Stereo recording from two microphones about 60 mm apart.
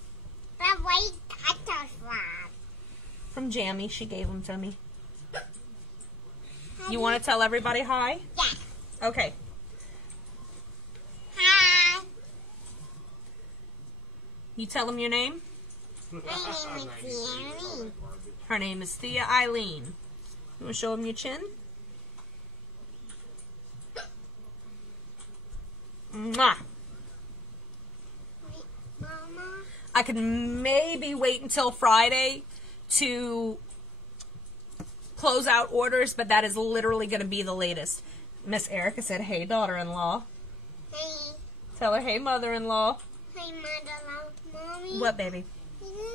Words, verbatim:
But where you got those from? From Jammy. She gave them to me. You want to tell everybody hi? Yes. Okay. Hi. You tell them your name? My name is Thea Eileen. Her name is Thea Eileen. You want to show them your chin? Mwah. Wait, Mama. I could maybe wait until Friday to close out orders, but that is literally going to be the latest. Miss Erica said, hey, daughter-in-law. Hey. Tell her, hey, mother-in-law. Hey, mother-in-law. Mommy. What, baby?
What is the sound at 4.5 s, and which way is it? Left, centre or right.
A woman's voice, left.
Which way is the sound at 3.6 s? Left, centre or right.
Centre.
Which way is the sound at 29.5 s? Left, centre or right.
Centre.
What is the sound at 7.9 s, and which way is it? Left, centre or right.
A woman's voice, centre.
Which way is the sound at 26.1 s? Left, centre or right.
Centre.